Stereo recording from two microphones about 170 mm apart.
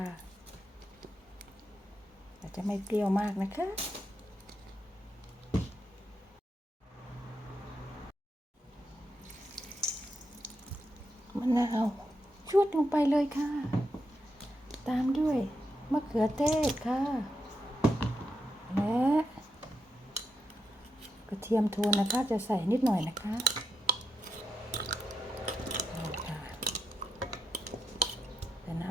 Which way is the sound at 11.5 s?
20° right (ahead or behind).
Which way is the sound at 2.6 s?
10° right (ahead or behind).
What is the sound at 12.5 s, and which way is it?
A child's voice, 10° right (ahead or behind).